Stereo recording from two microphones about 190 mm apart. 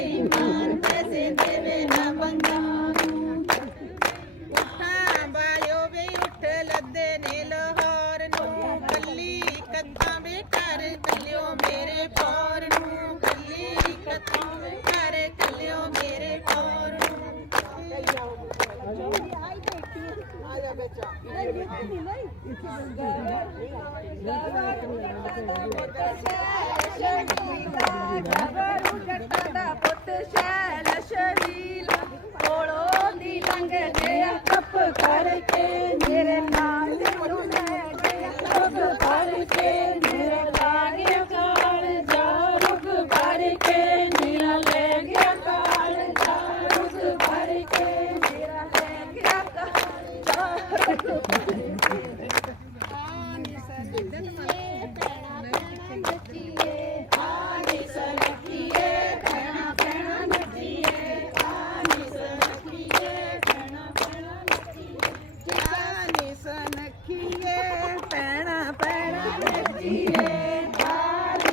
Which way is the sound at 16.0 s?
60° right (ahead or behind).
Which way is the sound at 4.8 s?
65° right (ahead or behind).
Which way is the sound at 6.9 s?
60° right (ahead or behind).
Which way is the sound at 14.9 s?
60° right (ahead or behind).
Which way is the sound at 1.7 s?
60° right (ahead or behind).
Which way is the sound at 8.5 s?
65° right (ahead or behind).